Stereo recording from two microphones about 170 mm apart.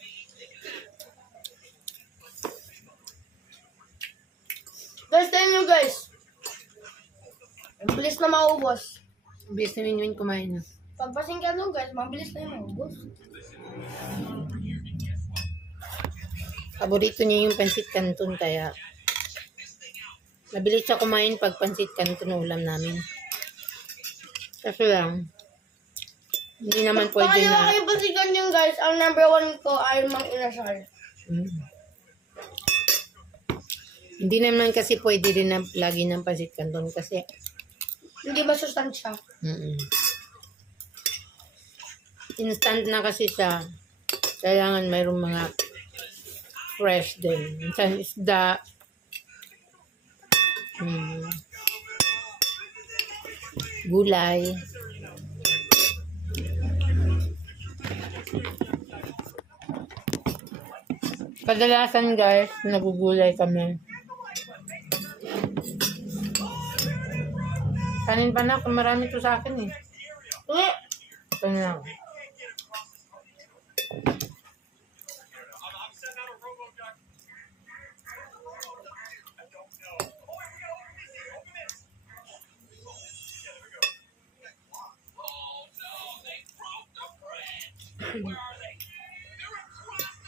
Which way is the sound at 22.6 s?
15° left (ahead or behind).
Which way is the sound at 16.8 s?
15° left (ahead or behind).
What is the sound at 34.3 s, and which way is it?
A child's voice, 15° left (ahead or behind).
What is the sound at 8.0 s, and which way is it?
Speech, 20° left (ahead or behind).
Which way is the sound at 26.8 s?
15° left (ahead or behind).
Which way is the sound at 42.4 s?
15° left (ahead or behind).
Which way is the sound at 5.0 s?
20° left (ahead or behind).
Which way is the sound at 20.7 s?
15° left (ahead or behind).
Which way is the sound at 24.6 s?
15° left (ahead or behind).